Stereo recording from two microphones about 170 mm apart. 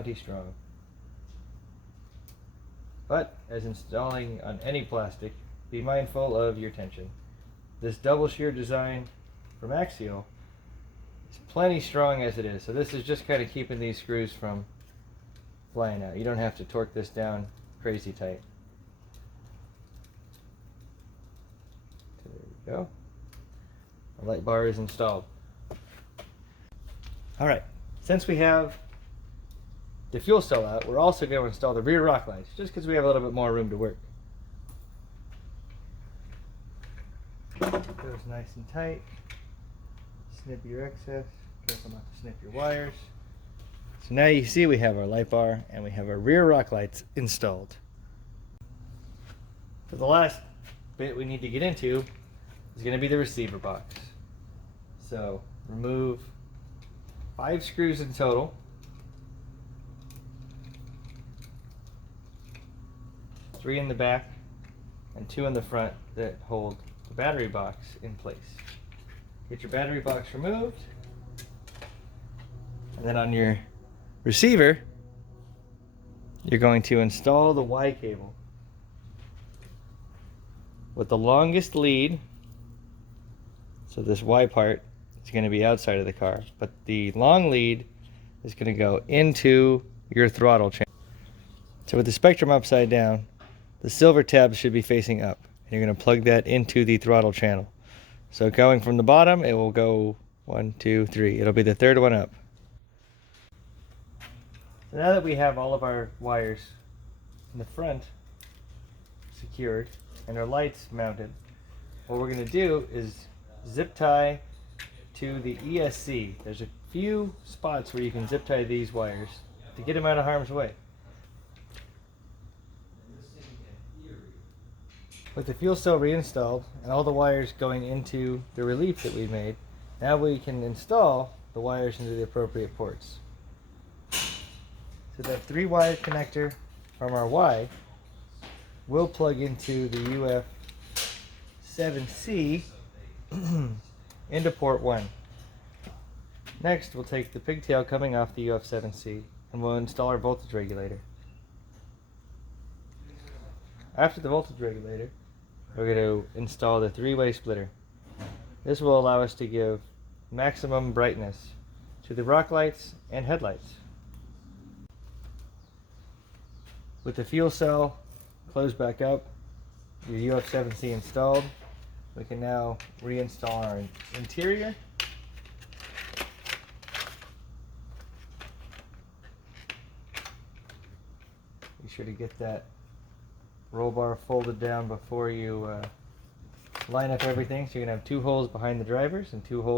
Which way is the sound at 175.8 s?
5° left (ahead or behind).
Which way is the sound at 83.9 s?
50° left (ahead or behind).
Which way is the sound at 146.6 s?
30° left (ahead or behind).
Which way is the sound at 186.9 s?
25° left (ahead or behind).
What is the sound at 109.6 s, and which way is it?
Speech, 25° left (ahead or behind).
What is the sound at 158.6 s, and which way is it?
Speech, 35° left (ahead or behind).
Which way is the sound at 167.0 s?
20° left (ahead or behind).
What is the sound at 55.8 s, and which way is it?
Speech, 35° left (ahead or behind).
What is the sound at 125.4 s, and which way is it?
Speech, 30° left (ahead or behind).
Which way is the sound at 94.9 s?
55° left (ahead or behind).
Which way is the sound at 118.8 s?
25° left (ahead or behind).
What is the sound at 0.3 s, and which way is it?
Speech, 30° left (ahead or behind).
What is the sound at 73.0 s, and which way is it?
Speech, 45° left (ahead or behind).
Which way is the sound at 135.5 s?
15° left (ahead or behind).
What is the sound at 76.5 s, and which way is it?
Speech, 60° left (ahead or behind).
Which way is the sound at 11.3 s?
30° left (ahead or behind).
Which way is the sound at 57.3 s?
30° left (ahead or behind).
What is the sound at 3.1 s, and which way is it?
Speech, 25° left (ahead or behind).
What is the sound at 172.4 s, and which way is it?
Speech, 25° left (ahead or behind).